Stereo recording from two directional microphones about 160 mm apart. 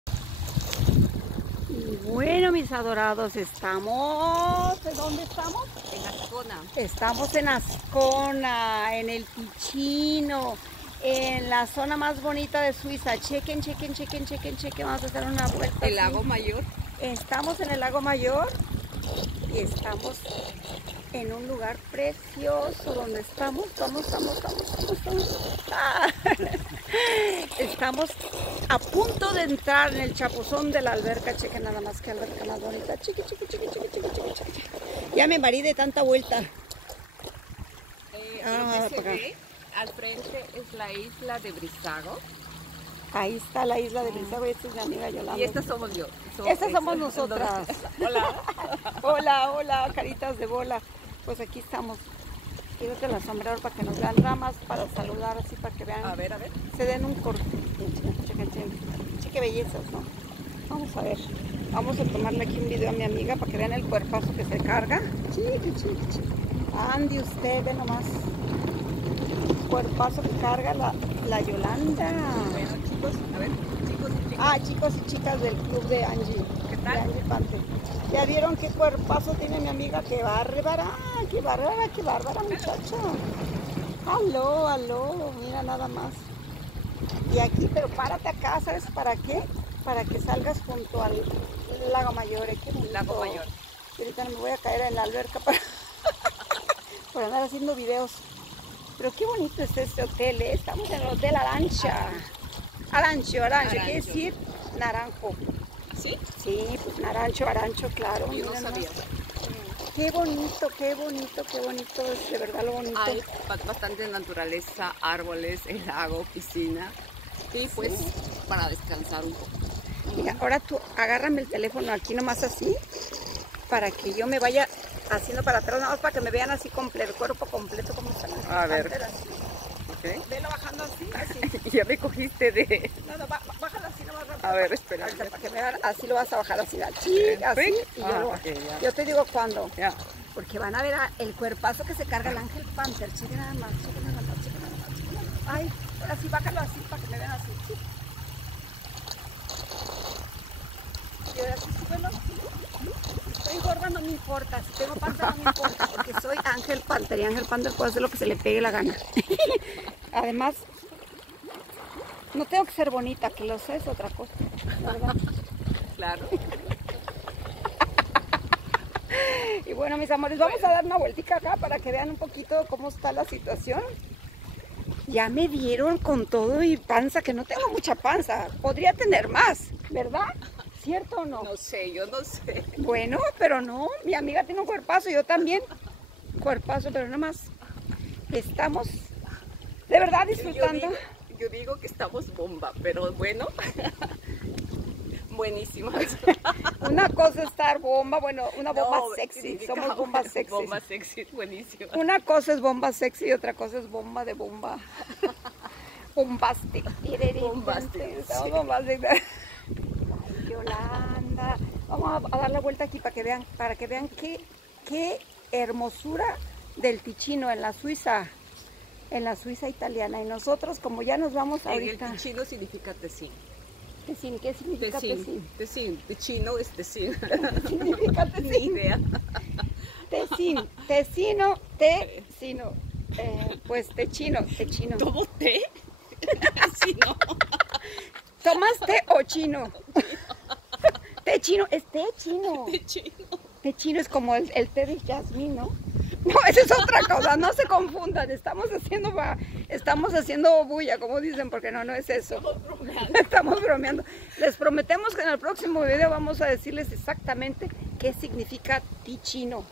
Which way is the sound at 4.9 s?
40° right (ahead or behind).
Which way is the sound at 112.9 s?
30° right (ahead or behind).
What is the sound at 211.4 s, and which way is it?
Speech, 15° left (ahead or behind).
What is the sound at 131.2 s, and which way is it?
Speech, 15° right (ahead or behind).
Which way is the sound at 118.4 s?
30° right (ahead or behind).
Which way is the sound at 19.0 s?
30° left (ahead or behind).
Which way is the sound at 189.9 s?
10° left (ahead or behind).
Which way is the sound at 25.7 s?
5° right (ahead or behind).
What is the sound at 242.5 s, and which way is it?
Speech, 40° right (ahead or behind).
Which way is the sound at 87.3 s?
20° left (ahead or behind).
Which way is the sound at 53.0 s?
10° left (ahead or behind).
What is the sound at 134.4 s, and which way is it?
Speech, 10° right (ahead or behind).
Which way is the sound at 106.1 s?
35° right (ahead or behind).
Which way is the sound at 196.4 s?
15° right (ahead or behind).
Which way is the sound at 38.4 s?
60° right (ahead or behind).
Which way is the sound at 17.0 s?
10° left (ahead or behind).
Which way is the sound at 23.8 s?
20° right (ahead or behind).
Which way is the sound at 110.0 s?
30° left (ahead or behind).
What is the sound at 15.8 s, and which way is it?
Speech, 70° right (ahead or behind).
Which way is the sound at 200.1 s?
15° left (ahead or behind).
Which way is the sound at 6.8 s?
20° left (ahead or behind).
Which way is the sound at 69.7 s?
20° left (ahead or behind).